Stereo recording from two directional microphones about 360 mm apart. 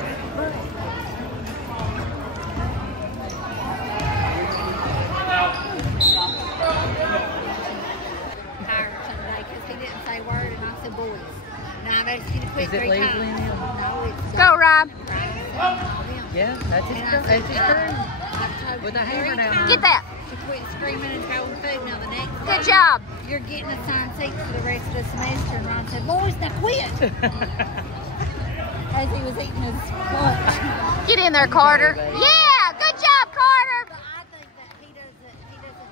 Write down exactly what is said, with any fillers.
Is it labeling you? No, it's go, Rob. Yeah, that's his turn. That's his turn. With a hanger down. Get that. She quit screaming and throwing food. Now the next Good day, job. You're getting assigned seats for the rest of the semester. And Ron said, boys, now quit. As he was eating his lunch. Get in there, Carter. Yeah, good job, Carter.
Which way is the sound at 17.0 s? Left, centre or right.
Left.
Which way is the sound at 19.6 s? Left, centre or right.
Centre.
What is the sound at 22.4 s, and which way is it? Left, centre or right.
Speech, centre.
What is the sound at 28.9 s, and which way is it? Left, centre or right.
Speech, centre.